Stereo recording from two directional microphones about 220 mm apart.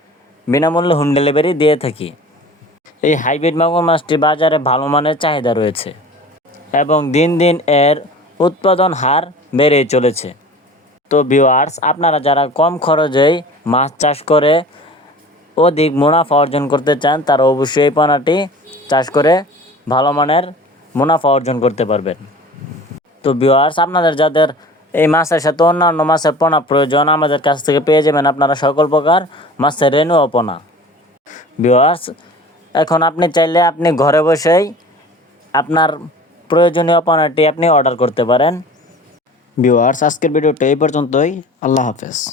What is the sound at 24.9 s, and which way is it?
Speech, 10° left (ahead or behind).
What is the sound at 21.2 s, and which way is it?
Speech, 25° left (ahead or behind).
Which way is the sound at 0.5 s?
15° left (ahead or behind).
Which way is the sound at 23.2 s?
25° left (ahead or behind).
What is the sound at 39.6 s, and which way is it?
Speech, 35° left (ahead or behind).